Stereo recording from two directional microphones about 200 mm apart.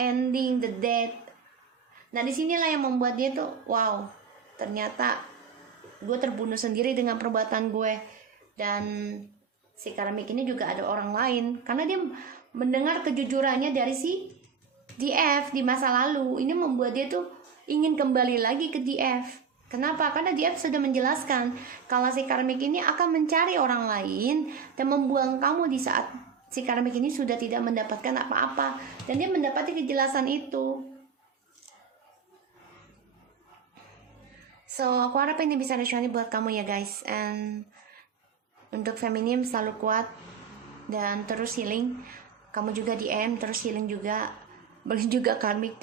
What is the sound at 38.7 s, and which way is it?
A woman's voice, 50° right (ahead or behind).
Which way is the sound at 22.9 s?
45° right (ahead or behind).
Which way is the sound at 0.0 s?
45° right (ahead or behind).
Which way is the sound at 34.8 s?
50° right (ahead or behind).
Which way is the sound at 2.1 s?
45° right (ahead or behind).